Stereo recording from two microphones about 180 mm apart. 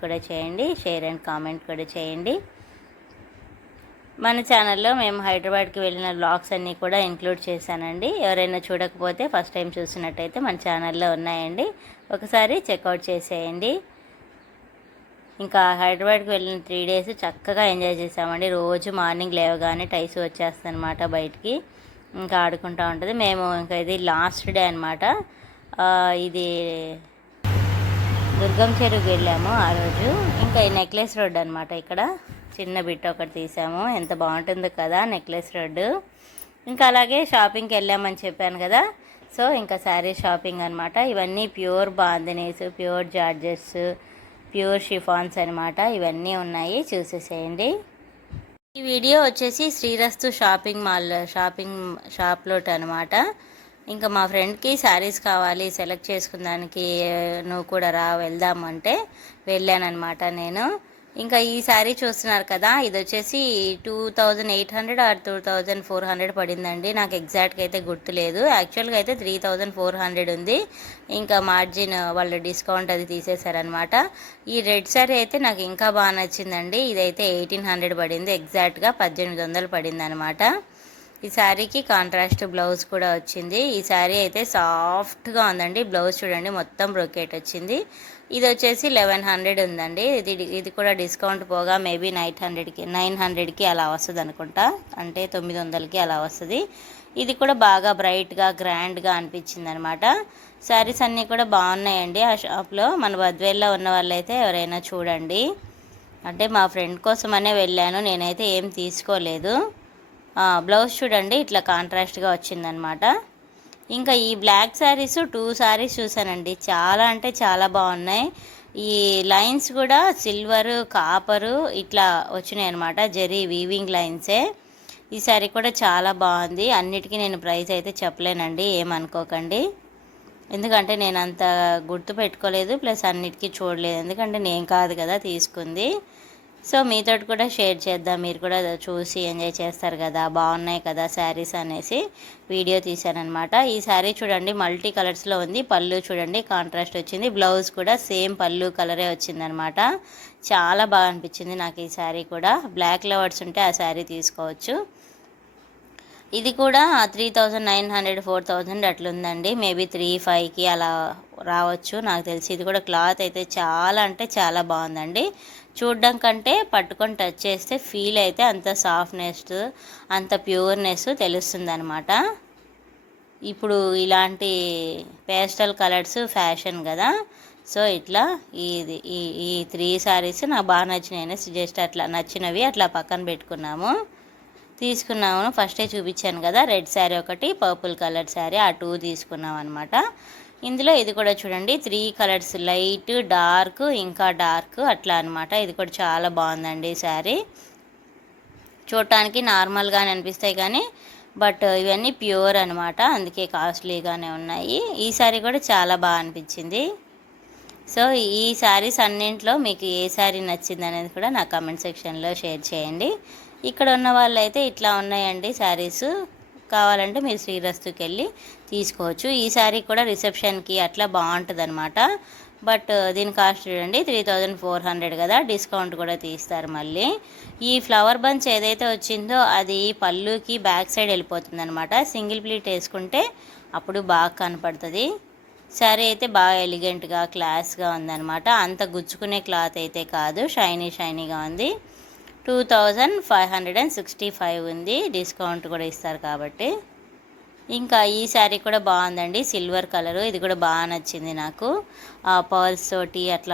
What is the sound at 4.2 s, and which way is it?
A woman's voice, 10° left (ahead or behind).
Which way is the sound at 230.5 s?
10° left (ahead or behind).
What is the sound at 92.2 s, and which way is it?
A woman's voice, 10° left (ahead or behind).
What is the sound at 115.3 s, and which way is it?
A woman's voice, 5° left (ahead or behind).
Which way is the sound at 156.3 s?
5° left (ahead or behind).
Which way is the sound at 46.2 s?
15° left (ahead or behind).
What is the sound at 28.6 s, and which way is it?
A woman's voice, 15° left (ahead or behind).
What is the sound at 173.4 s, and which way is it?
Speech, 5° left (ahead or behind).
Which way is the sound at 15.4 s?
10° left (ahead or behind).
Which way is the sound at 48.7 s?
20° left (ahead or behind).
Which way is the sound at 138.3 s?
5° left (ahead or behind).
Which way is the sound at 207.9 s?
5° left (ahead or behind).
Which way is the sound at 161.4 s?
5° left (ahead or behind).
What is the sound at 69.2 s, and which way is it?
A woman's voice, 15° left (ahead or behind).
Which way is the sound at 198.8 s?
Centre (ahead or behind).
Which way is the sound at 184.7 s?
5° left (ahead or behind).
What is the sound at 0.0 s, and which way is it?
A woman's voice, 10° left (ahead or behind).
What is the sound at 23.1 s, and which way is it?
A woman's voice, 10° left (ahead or behind).